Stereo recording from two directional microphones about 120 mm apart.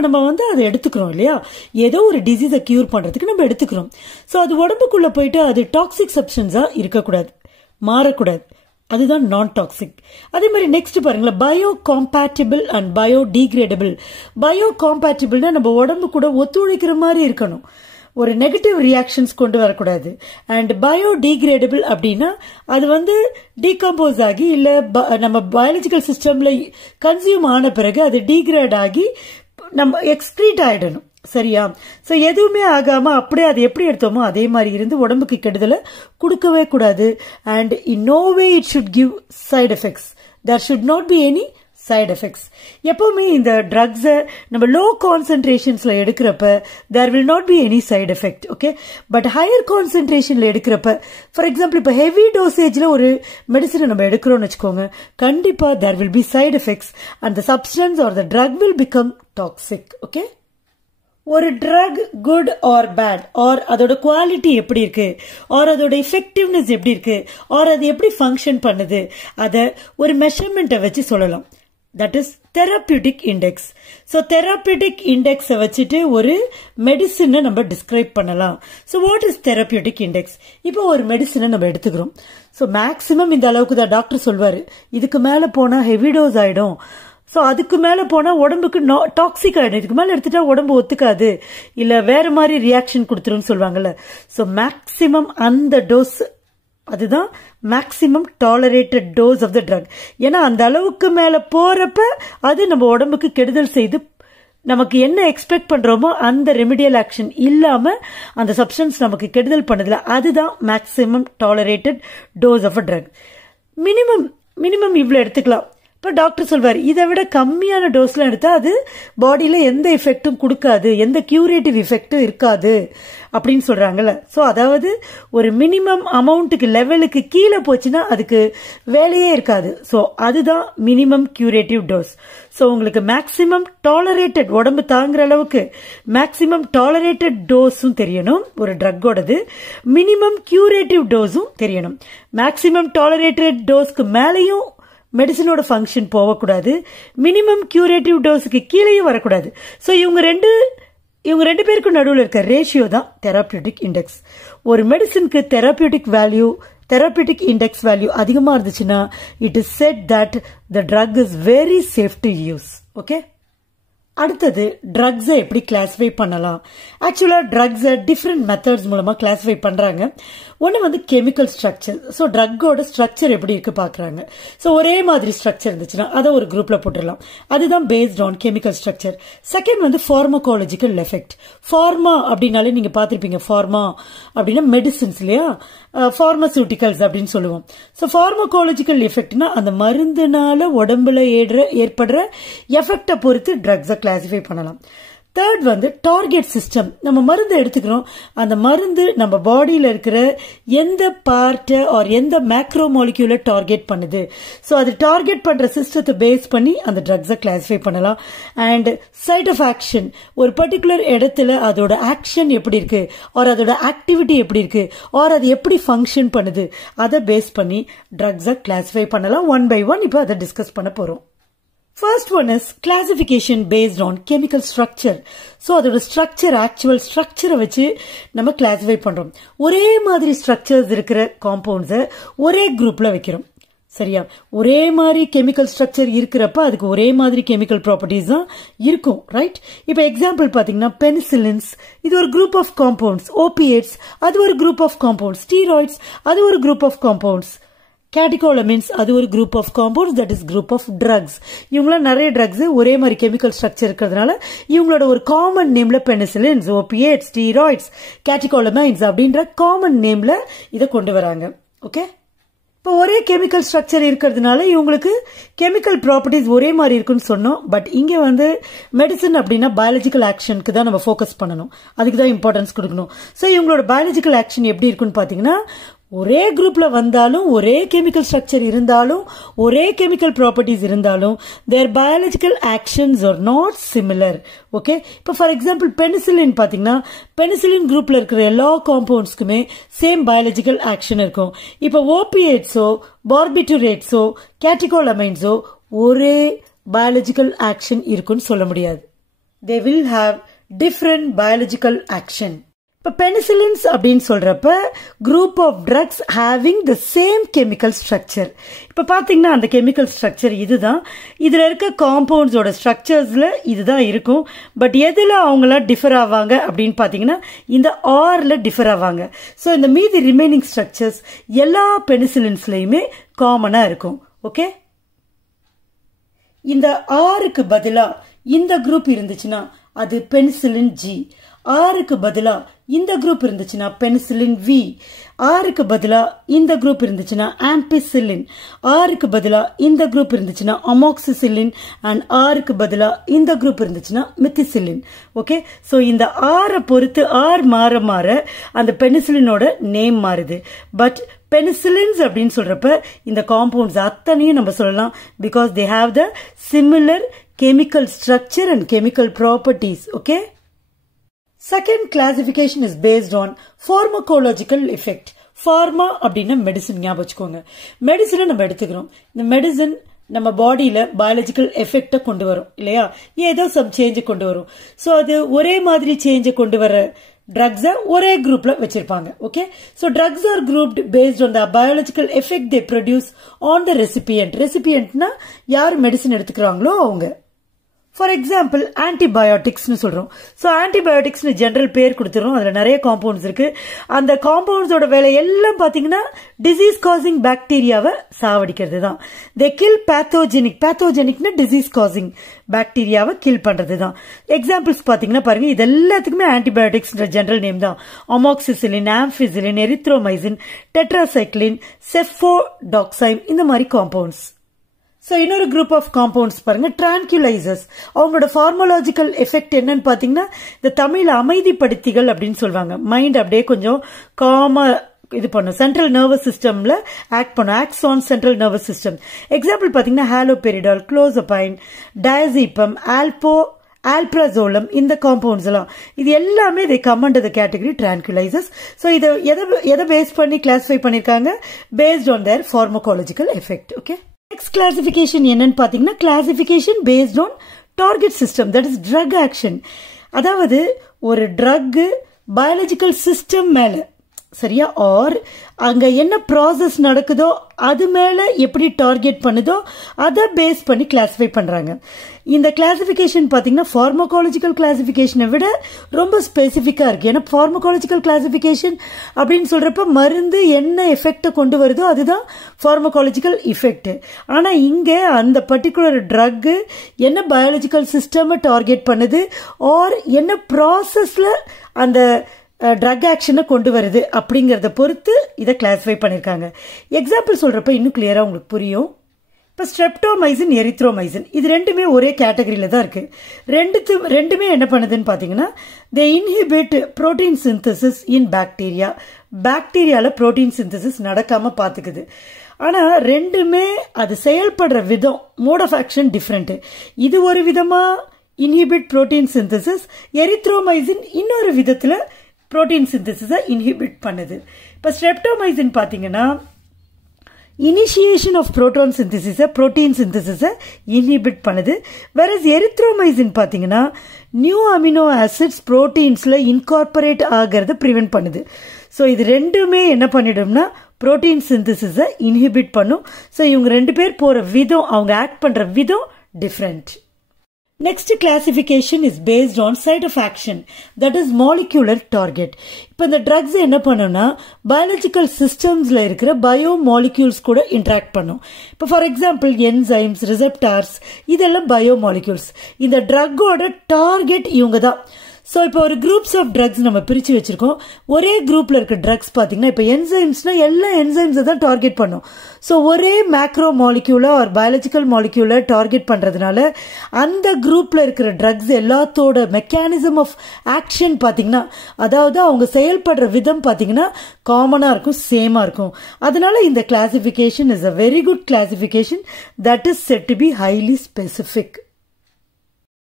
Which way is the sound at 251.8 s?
20° left (ahead or behind).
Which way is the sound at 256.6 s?
20° left (ahead or behind).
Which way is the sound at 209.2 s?
40° left (ahead or behind).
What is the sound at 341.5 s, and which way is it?
Speech, 40° left (ahead or behind).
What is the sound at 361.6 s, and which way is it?
A woman's voice, 30° left (ahead or behind).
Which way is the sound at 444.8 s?
40° left (ahead or behind).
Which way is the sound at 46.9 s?
15° left (ahead or behind).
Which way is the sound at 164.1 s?
30° left (ahead or behind).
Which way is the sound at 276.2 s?
45° left (ahead or behind).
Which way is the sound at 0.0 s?
50° left (ahead or behind).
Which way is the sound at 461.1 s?
45° left (ahead or behind).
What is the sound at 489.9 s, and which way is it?
A woman's voice, 25° left (ahead or behind).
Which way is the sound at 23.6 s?
50° left (ahead or behind).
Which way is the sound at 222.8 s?
50° left (ahead or behind).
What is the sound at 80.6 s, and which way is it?
A woman's voice, 45° left (ahead or behind).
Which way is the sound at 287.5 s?
55° left (ahead or behind).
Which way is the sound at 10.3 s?
45° left (ahead or behind).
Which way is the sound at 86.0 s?
15° left (ahead or behind).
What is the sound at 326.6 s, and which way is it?
Speech, 30° left (ahead or behind).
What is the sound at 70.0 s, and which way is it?
Speech, 90° left.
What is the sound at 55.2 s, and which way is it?
Speech, 45° left (ahead or behind).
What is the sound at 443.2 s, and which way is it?
A woman's voice, 30° left (ahead or behind).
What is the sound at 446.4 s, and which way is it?
A woman's voice, 30° left (ahead or behind).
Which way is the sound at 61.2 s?
25° left (ahead or behind).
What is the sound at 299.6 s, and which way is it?
A woman's voice, 25° left (ahead or behind).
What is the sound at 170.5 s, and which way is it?
Speech, 40° left (ahead or behind).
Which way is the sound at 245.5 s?
45° left (ahead or behind).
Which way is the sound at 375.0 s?
65° left (ahead or behind).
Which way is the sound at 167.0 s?
30° left (ahead or behind).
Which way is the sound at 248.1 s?
45° left (ahead or behind).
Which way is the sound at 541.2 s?
45° left (ahead or behind).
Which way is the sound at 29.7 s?
25° left (ahead or behind).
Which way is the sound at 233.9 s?
45° left (ahead or behind).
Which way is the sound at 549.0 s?
45° left (ahead or behind).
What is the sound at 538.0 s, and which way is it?
Speech, 60° left (ahead or behind).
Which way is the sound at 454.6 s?
30° left (ahead or behind).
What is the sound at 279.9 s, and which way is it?
Speech, 50° left (ahead or behind).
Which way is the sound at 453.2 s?
65° left (ahead or behind).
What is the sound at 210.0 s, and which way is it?
Speech, 55° left (ahead or behind).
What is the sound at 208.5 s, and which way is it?
Speech, 30° left (ahead or behind).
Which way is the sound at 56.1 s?
30° left (ahead or behind).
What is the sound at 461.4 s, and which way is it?
A woman's voice, 25° left (ahead or behind).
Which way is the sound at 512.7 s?
15° left (ahead or behind).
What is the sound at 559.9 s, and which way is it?
Speech, 35° left (ahead or behind).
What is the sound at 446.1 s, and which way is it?
Speech, 45° left (ahead or behind).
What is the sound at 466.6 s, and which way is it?
Speech, 35° left (ahead or behind).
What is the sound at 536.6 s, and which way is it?
Speech, 25° left (ahead or behind).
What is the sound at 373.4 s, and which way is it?
Speech, 65° left (ahead or behind).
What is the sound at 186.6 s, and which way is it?
A woman's voice, 45° left (ahead or behind).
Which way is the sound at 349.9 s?
15° left (ahead or behind).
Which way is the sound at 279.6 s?
65° left (ahead or behind).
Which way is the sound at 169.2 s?
55° left (ahead or behind).